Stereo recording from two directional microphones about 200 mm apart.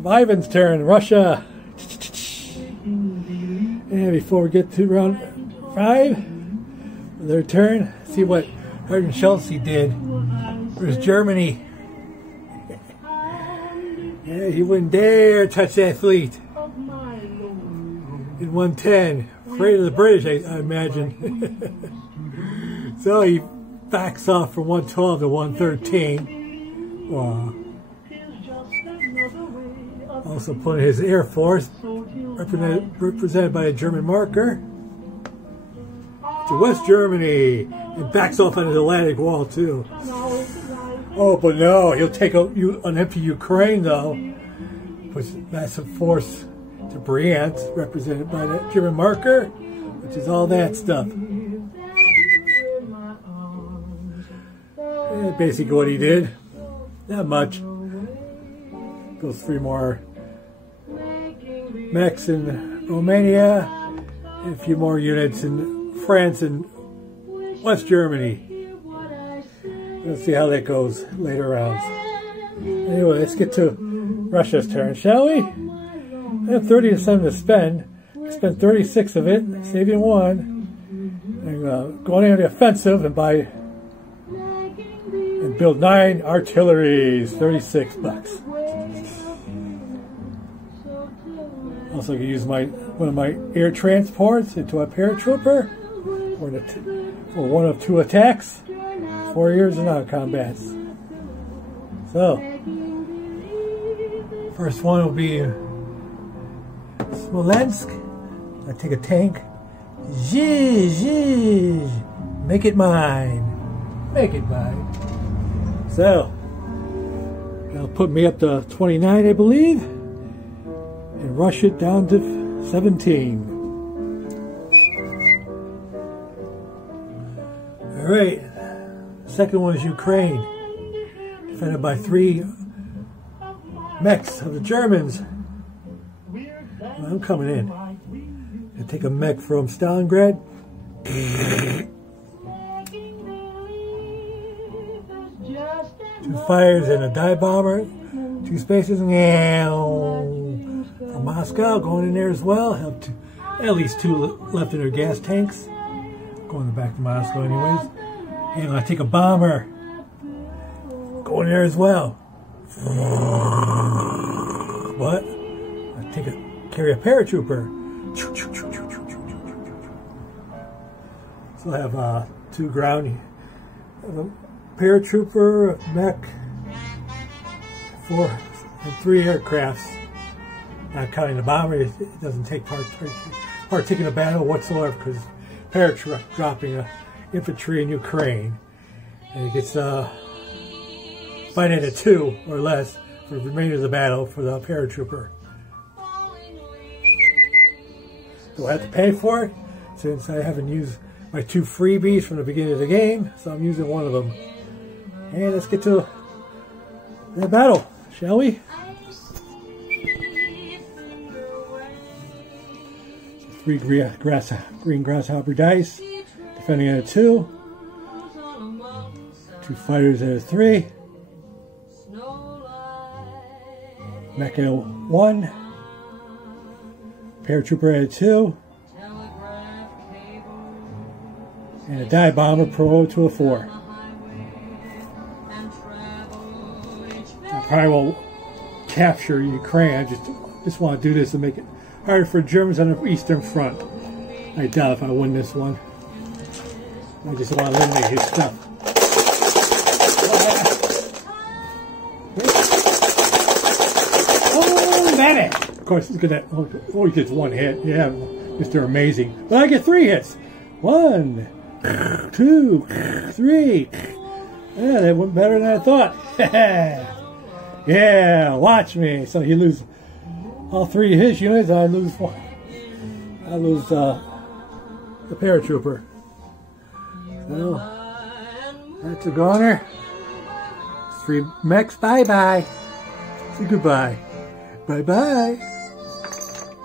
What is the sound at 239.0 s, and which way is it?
Speech, 40° right (ahead or behind).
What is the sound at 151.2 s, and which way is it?
Speech, 10° left (ahead or behind).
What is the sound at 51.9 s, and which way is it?
Whistling, 10° left (ahead or behind).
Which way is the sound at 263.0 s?
40° right (ahead or behind).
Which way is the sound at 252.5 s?
25° right (ahead or behind).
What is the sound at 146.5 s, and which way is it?
Speech, 10° left (ahead or behind).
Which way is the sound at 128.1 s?
20° left (ahead or behind).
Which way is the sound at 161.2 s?
10° left (ahead or behind).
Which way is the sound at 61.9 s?
10° left (ahead or behind).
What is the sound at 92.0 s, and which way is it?
A man's voice, 10° left (ahead or behind).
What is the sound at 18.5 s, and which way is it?
A man's voice, 10° left (ahead or behind).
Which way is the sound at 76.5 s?
10° left (ahead or behind).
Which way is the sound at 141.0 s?
10° left (ahead or behind).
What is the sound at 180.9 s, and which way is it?
Speech, 10° left (ahead or behind).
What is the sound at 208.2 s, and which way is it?
Speech, centre (ahead or behind).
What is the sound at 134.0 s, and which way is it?
Speech, 15° left (ahead or behind).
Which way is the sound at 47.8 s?
10° left (ahead or behind).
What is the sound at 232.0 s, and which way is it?
Speech, 40° right (ahead or behind).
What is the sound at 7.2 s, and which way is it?
A man's voice, centre (ahead or behind).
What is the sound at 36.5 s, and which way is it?
Speech, 15° left (ahead or behind).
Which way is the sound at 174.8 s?
15° left (ahead or behind).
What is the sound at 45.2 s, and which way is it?
Speech, 10° left (ahead or behind).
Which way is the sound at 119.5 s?
10° left (ahead or behind).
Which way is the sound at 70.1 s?
15° left (ahead or behind).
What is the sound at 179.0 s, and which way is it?
Speech, 15° left (ahead or behind).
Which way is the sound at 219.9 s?
40° right (ahead or behind).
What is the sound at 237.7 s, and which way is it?
Speech, 40° right (ahead or behind).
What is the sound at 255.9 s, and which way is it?
Speech, 45° right (ahead or behind).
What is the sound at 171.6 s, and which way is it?
Speech, 15° left (ahead or behind).